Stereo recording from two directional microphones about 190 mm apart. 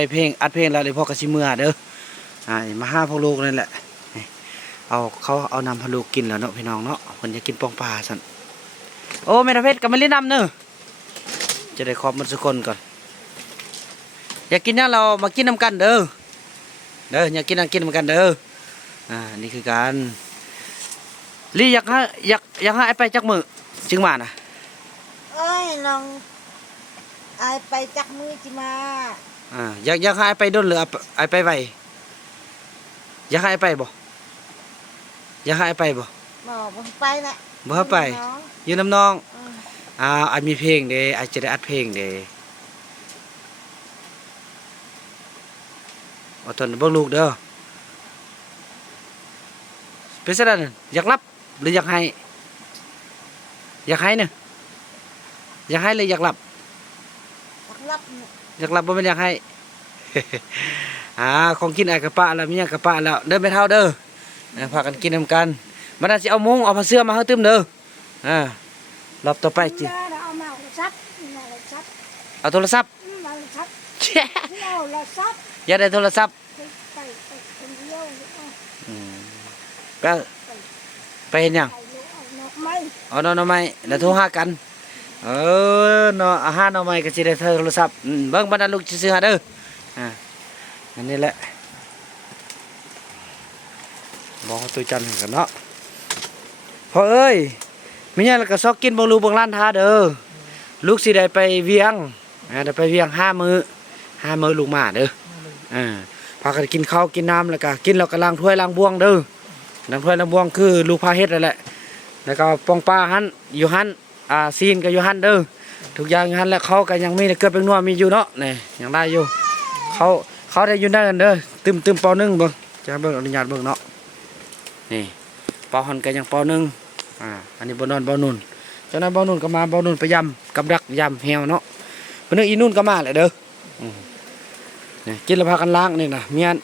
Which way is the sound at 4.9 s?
5° left (ahead or behind).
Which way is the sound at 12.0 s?
10° left (ahead or behind).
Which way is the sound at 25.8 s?
15° left (ahead or behind).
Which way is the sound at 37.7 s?
5° left (ahead or behind).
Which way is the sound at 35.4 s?
Centre (ahead or behind).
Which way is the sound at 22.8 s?
5° left (ahead or behind).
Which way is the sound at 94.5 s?
Centre (ahead or behind).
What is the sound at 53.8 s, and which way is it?
Speech, 5° left (ahead or behind).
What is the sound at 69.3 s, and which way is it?
Speech, 15° left (ahead or behind).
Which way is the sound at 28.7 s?
10° left (ahead or behind).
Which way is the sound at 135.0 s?
Centre (ahead or behind).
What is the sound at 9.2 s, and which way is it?
Speech, 10° left (ahead or behind).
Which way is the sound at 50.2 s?
10° left (ahead or behind).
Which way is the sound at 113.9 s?
5° left (ahead or behind).